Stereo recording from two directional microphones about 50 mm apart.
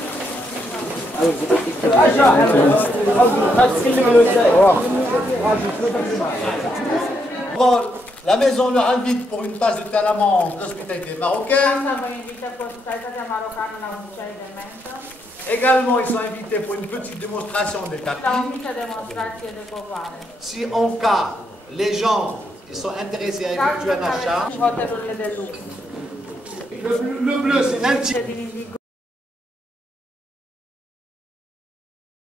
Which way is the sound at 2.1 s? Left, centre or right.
Left.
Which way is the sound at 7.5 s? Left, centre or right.
Centre.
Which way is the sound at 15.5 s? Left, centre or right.
Left.